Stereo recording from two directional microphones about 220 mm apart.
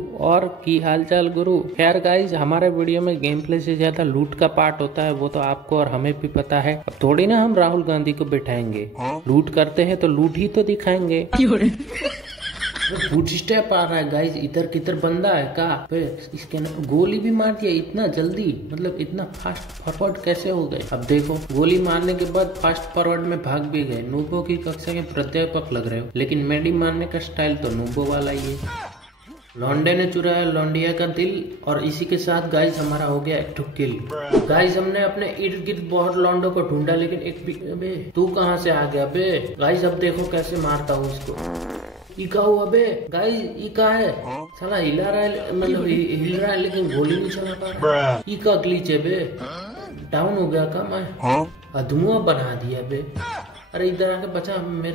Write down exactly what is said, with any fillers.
और की हालचाल गुरु। खैर गाइज, हमारे वीडियो में गेम प्ले से ज्यादा लूट का पार्ट होता है, वो तो आपको और हमें भी पता है। अब थोड़ी ना हम राहुल गांधी को बिठाएंगे, लूट करते हैं तो लूट ही तो दिखाएंगे। फुट स्टेप आ रहा है गाइज, इधर किधर बंदा है का, इसके गोली भी मार दिया इतना जल्दी, मतलब इतना फास्ट फॉरवर्ड कैसे हो गए। अब देखो, गोली मारने के बाद फास्ट फॉरवर्ड में भाग भी गए। नूबो की कक्षा के प्राध्यापक लग रहे हो, लेकिन मेडी मारने का स्टाइल तो नूबो वाला ही है। लौंडे ने चुराया लौंडिया का दिल, और इसी के साथ गाइज हमारा हो गया एक किल। गाइज हमने अपने इर्द गिर्द बहुत लौंडों को ढूंढा, लेकिन एक भी अबे तू कहाँ से आ गया बे। गाइज अब देखो कैसे मारता हूँ इसको। इका हुआ बे गाइज, इका है साला, हिला रहा है, मतलब हिल रहा है लेकिन गोली नहीं चला पा रहा। इका ग्लिच है बे, डाउन हो गया का मैं, अधुआ बना दिया बे। अरे इधर आके बचा मेरे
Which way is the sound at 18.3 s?
45° right (ahead or behind).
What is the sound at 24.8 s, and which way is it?
Speech, 45° right (ahead or behind).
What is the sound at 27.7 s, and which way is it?
Speech, centre (ahead or behind).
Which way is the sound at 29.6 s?
50° right (ahead or behind).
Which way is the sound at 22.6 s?
50° right (ahead or behind).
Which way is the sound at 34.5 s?
55° right (ahead or behind).